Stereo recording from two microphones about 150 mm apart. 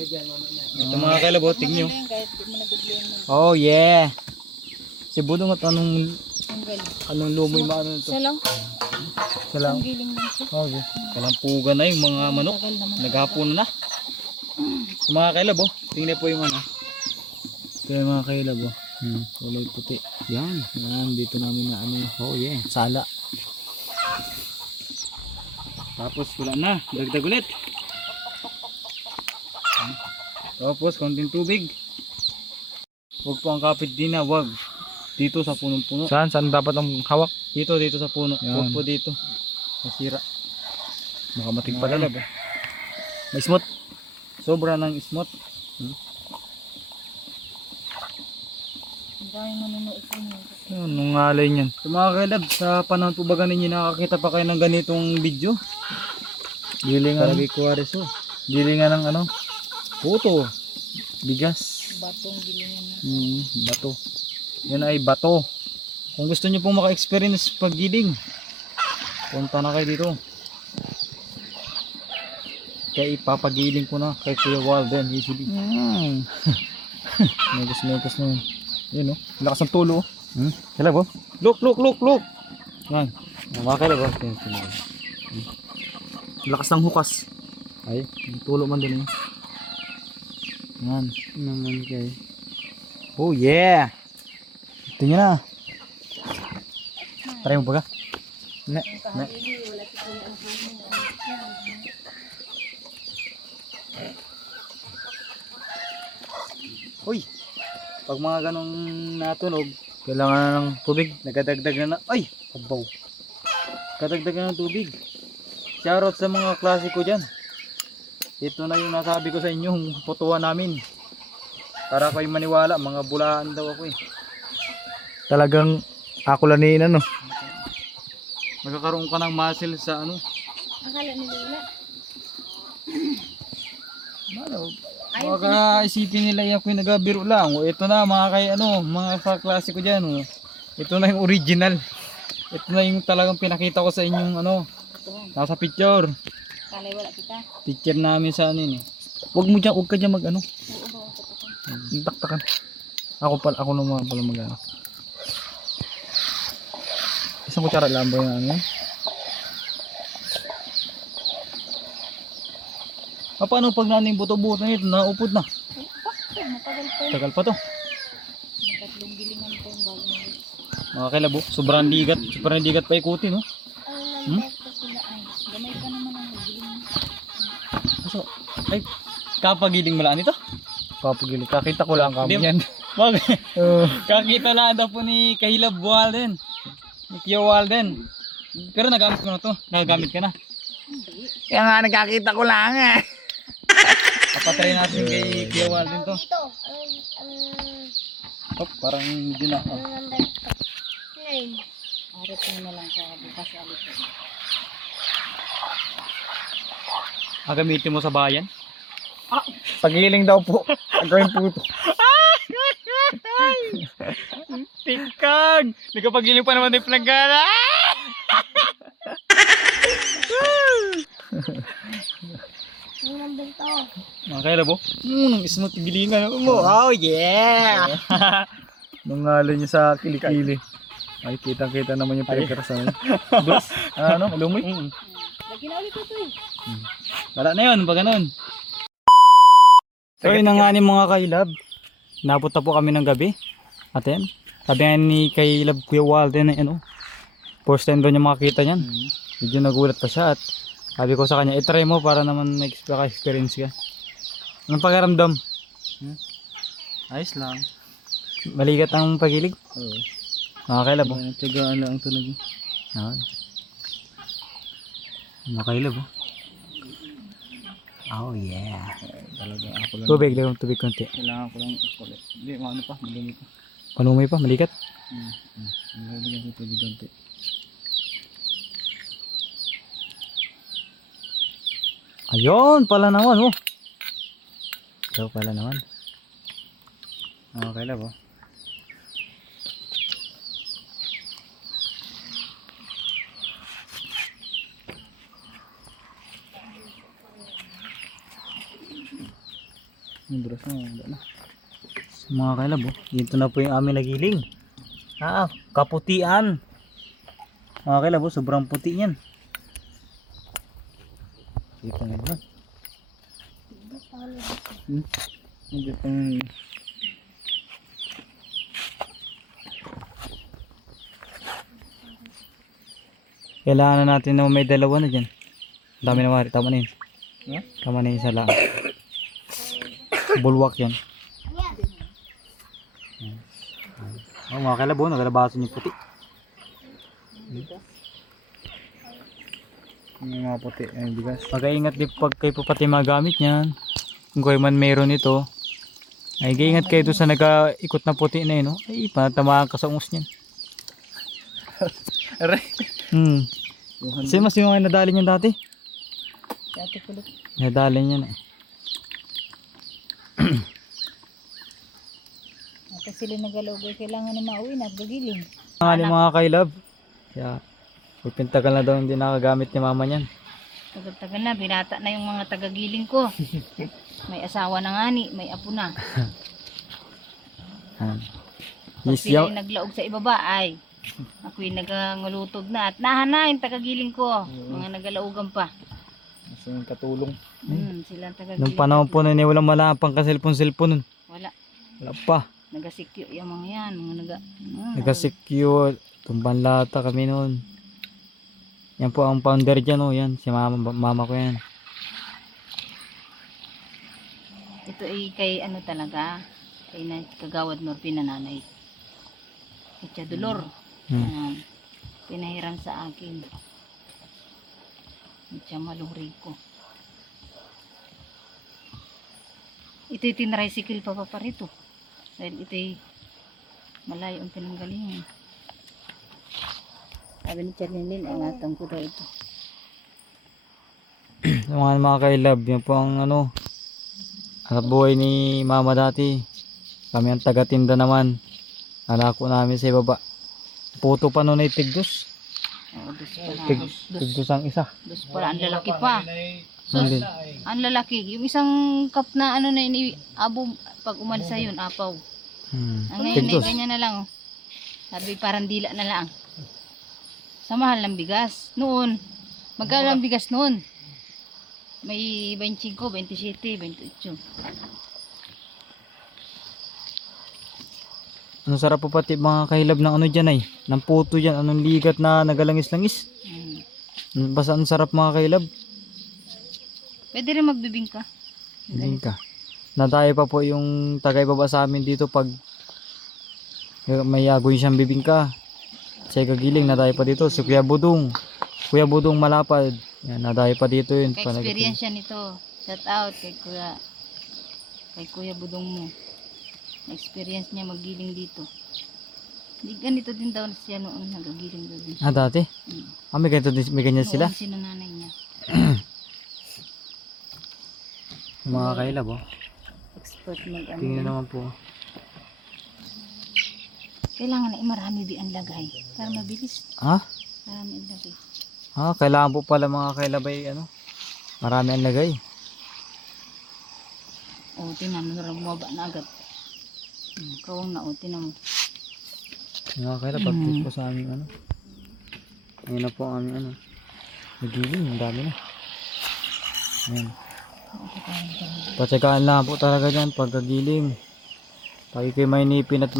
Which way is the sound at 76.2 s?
30° right (ahead or behind).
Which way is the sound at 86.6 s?
30° left (ahead or behind).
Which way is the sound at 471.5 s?
20° left (ahead or behind).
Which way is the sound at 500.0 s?
10° right (ahead or behind).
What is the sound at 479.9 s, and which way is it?
Cricket, 30° left (ahead or behind).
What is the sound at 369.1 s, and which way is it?
Speech, 15° left (ahead or behind).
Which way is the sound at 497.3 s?
10° right (ahead or behind).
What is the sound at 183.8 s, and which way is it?
Speech, 30° right (ahead or behind).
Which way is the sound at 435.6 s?
30° left (ahead or behind).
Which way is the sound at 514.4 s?
15° right (ahead or behind).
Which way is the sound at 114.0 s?
15° right (ahead or behind).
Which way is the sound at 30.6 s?
65° right (ahead or behind).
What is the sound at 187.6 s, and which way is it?
Speech, 40° right (ahead or behind).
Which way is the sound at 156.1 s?
5° right (ahead or behind).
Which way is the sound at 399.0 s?
40° left (ahead or behind).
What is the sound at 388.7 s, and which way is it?
A man's voice, 50° left (ahead or behind).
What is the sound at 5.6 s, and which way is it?
Speech, 40° right (ahead or behind).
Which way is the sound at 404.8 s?
Centre (ahead or behind).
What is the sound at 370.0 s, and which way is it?
Speech, 30° left (ahead or behind).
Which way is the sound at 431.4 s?
80° left.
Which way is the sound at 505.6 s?
30° left (ahead or behind).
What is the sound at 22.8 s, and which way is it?
Speech, 45° left (ahead or behind).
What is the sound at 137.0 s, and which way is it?
Speech, 20° right (ahead or behind).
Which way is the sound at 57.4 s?
75° right (ahead or behind).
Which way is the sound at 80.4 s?
20° right (ahead or behind).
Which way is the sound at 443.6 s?
Centre (ahead or behind).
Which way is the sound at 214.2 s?
20° right (ahead or behind).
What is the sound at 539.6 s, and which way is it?
Speech, 30° left (ahead or behind).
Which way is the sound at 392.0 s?
65° left (ahead or behind).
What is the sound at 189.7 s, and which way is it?
Speech, 55° right (ahead or behind).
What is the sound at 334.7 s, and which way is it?
Speech, 30° left (ahead or behind).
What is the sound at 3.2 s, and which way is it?
Speech, 35° right (ahead or behind).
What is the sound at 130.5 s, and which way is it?
Chicken, 50° right (ahead or behind).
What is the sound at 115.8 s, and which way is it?
Speech, 15° right (ahead or behind).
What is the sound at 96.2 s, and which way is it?
Bird flight, 45° right (ahead or behind).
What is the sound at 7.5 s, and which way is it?
Speech, 25° right (ahead or behind).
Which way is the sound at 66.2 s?
40° right (ahead or behind).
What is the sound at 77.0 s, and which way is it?
Chicken, 35° right (ahead or behind).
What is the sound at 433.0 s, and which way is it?
Speech, 80° left.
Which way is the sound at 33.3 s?
30° right (ahead or behind).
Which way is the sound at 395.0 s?
50° left (ahead or behind).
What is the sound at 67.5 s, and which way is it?
Speech, 40° right (ahead or behind).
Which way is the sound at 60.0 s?
60° right (ahead or behind).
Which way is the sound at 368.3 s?
30° left (ahead or behind).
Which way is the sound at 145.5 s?
50° right (ahead or behind).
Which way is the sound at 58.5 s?
15° left (ahead or behind).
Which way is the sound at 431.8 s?
70° left (ahead or behind).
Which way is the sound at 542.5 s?
40° left (ahead or behind).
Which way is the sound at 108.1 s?
15° right (ahead or behind).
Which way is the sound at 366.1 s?
45° left (ahead or behind).